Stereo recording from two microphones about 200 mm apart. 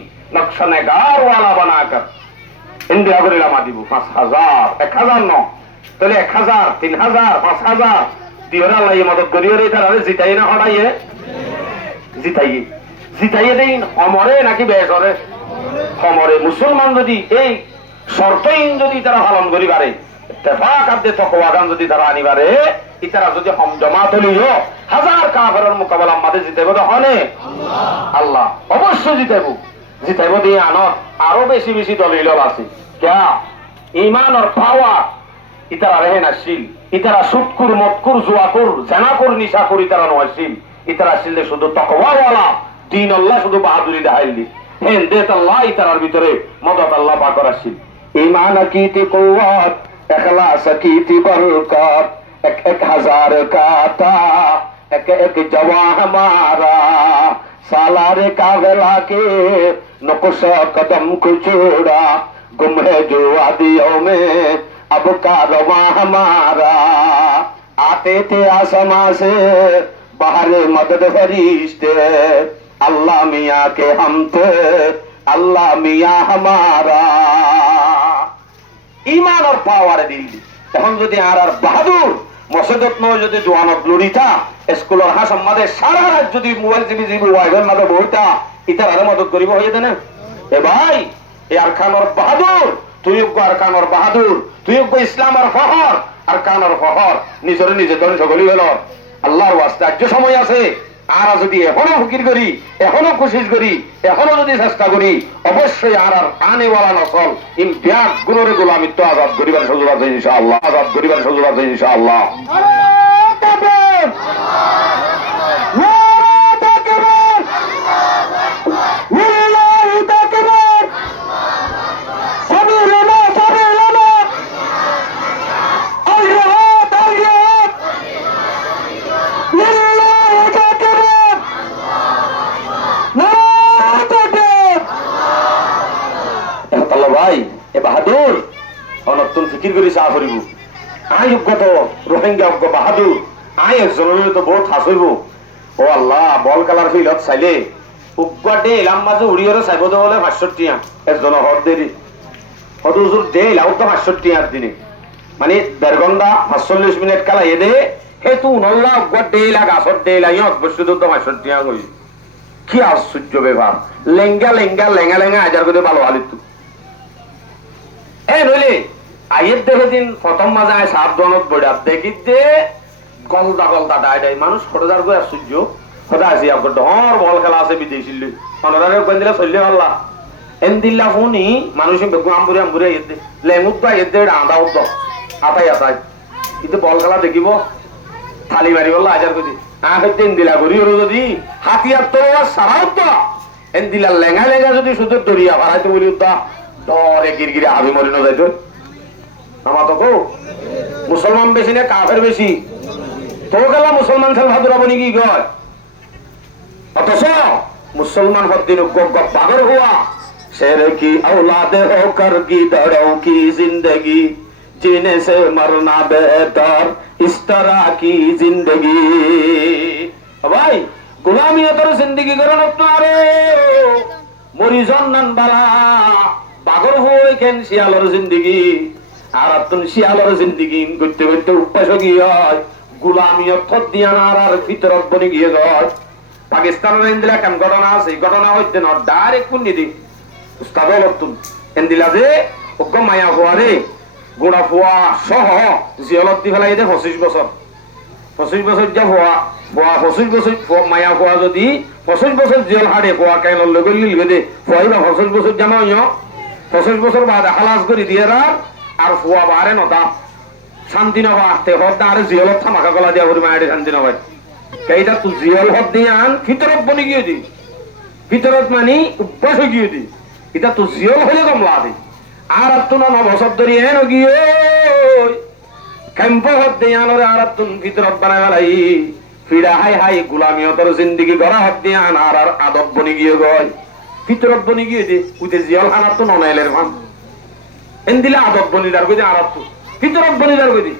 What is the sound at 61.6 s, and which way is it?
Music, 20° left (ahead or behind).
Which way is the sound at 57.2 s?
35° left (ahead or behind).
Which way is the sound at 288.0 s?
50° left (ahead or behind).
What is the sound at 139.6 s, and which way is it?
A man's voice, 25° left (ahead or behind).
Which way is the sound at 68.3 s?
20° left (ahead or behind).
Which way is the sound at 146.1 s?
45° left (ahead or behind).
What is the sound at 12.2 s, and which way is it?
A man's voice, 40° left (ahead or behind).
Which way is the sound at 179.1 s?
60° left (ahead or behind).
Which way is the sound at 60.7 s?
35° left (ahead or behind).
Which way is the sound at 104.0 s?
45° left (ahead or behind).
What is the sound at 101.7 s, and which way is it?
Speech, 25° left (ahead or behind).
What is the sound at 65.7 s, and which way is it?
Music, 20° left (ahead or behind).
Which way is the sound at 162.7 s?
55° left (ahead or behind).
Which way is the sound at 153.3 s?
45° left (ahead or behind).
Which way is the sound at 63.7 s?
35° left (ahead or behind).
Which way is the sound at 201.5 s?
50° left (ahead or behind).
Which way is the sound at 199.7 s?
55° left (ahead or behind).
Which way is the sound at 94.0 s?
50° left (ahead or behind).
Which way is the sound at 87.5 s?
35° left (ahead or behind).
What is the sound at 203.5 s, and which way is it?
A man's voice, 50° left (ahead or behind).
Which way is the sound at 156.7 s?
40° left (ahead or behind).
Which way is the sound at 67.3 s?
20° left (ahead or behind).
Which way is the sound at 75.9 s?
20° left (ahead or behind).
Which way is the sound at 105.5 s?
45° left (ahead or behind).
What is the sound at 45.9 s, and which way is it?
A man's voice, 40° left (ahead or behind).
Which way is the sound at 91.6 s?
40° left (ahead or behind).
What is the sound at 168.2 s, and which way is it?
A man's voice, 55° left (ahead or behind).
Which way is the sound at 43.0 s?
40° left (ahead or behind).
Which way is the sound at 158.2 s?
55° left (ahead or behind).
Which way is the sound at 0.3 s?
40° left (ahead or behind).